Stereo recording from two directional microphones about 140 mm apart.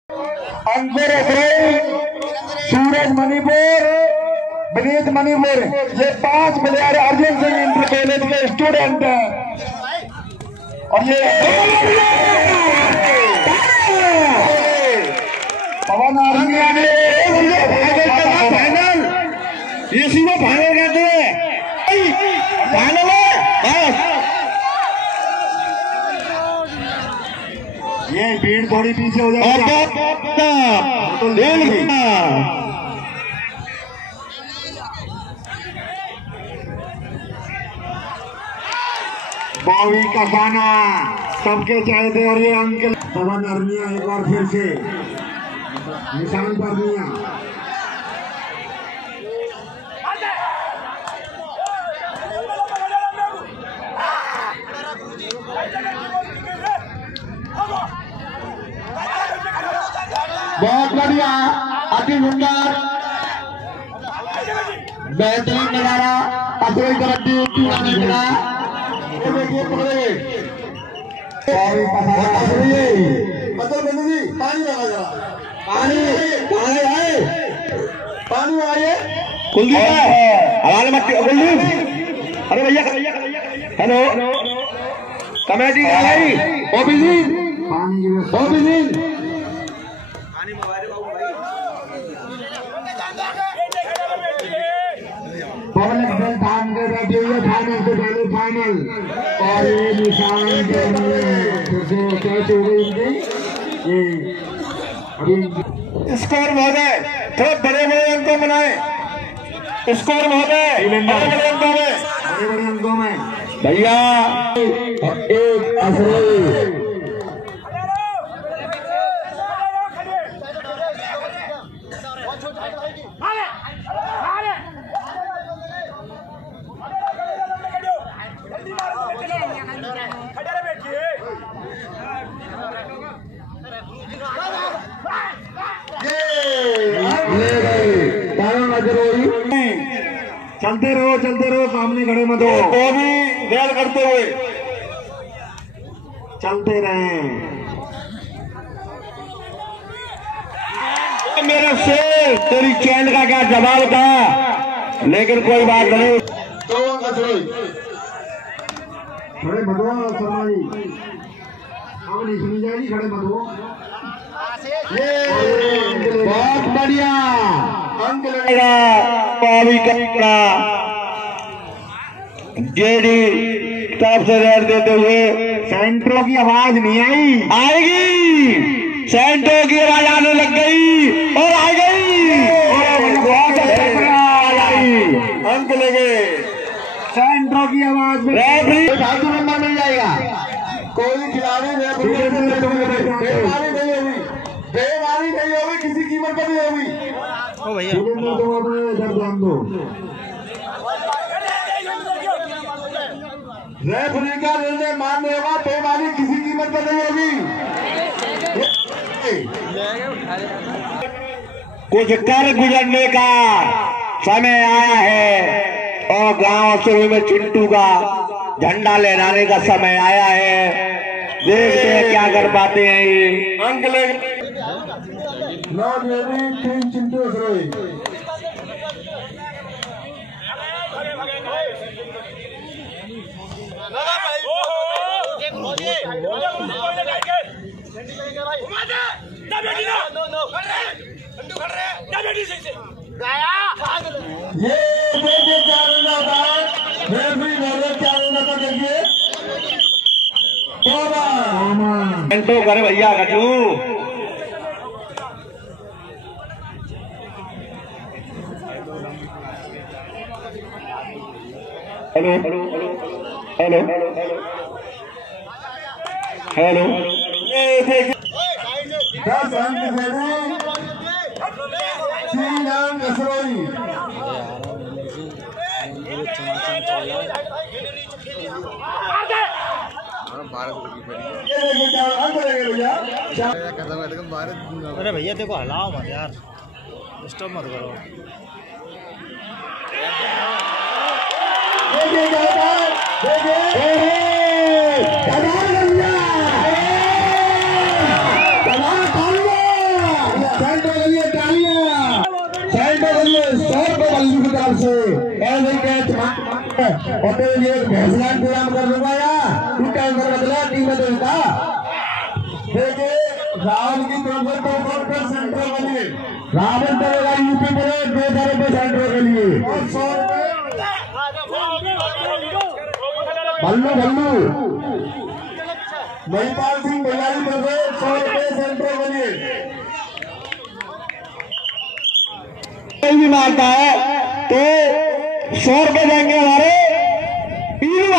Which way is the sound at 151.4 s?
20° left (ahead or behind).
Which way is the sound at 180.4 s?
5° left (ahead or behind).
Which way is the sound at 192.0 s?
5° left (ahead or behind).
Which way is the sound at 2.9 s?
10° left (ahead or behind).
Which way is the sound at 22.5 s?
25° left (ahead or behind).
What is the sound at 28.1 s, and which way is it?
Speech, 20° left (ahead or behind).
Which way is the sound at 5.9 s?
10° left (ahead or behind).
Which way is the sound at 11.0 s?
35° right (ahead or behind).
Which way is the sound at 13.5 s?
30° right (ahead or behind).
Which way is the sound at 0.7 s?
5° left (ahead or behind).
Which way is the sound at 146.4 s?
15° left (ahead or behind).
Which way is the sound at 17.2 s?
15° left (ahead or behind).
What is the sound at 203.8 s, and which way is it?
A man's voice, 5° left (ahead or behind).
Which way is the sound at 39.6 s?
25° left (ahead or behind).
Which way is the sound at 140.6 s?
15° left (ahead or behind).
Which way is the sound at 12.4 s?
35° right (ahead or behind).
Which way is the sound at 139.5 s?
15° left (ahead or behind).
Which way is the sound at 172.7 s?
5° left (ahead or behind).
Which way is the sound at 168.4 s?
15° left (ahead or behind).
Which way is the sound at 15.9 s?
10° right (ahead or behind).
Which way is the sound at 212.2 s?
10° left (ahead or behind).